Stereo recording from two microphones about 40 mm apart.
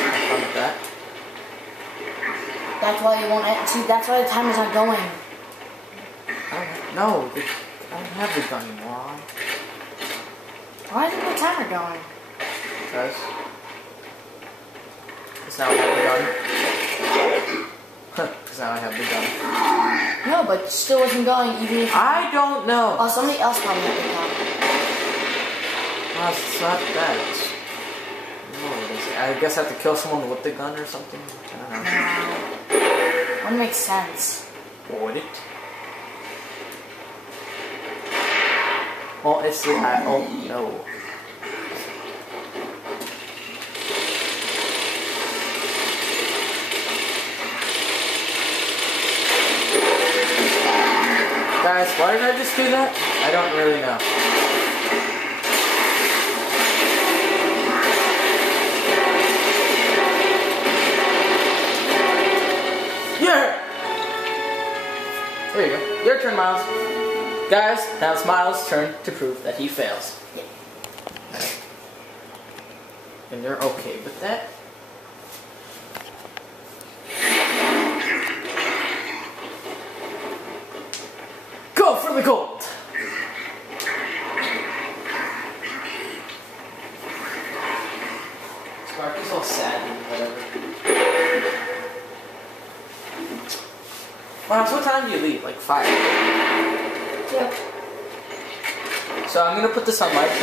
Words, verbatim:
Have fun with that. That's why you won't see. That's why the timer's not going. I don't know. I don't have the gun anymore. Why isn't the timer going? Because because now I have the gun. Because now I have the gun. No, but still wasn't going even if I don't know. Oh, somebody else probably had the gun. Oh, it's not that. It's, no, it's, I guess I have to kill someone with the gun or something. I don't know. No. Wouldn't make sense. Would it? Well, it's the I don't know. Guys, why did I just do that? I don't really know. Yeah! There you go. Your turn, Miles. Guys, now it's Miles' turn to prove that he fails. Yeah. And you're okay with that? Go for the gold! Spark is all sad and whatever. Miles, what time do you leave? Like five? Yep. So I'm gonna put this on my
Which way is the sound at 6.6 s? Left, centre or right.
Centre.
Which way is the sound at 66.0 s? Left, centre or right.
Centre.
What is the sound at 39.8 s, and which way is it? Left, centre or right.
Speech, left.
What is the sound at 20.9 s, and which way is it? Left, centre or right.
Speech, centre.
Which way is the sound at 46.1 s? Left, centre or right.
Centre.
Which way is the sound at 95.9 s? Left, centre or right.
Centre.